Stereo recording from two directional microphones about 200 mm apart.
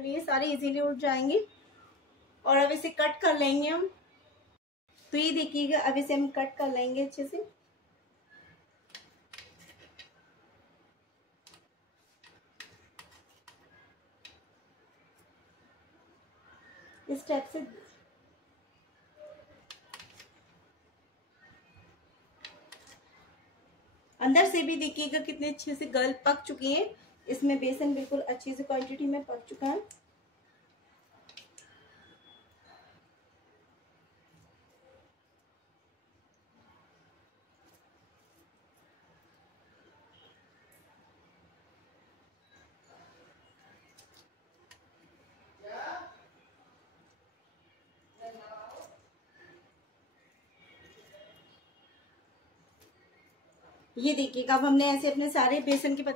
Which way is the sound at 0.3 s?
55° left (ahead or behind).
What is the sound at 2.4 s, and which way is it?
A woman's voice, 55° left (ahead or behind).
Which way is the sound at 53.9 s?
25° left (ahead or behind).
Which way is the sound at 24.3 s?
40° left (ahead or behind).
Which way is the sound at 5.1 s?
50° left (ahead or behind).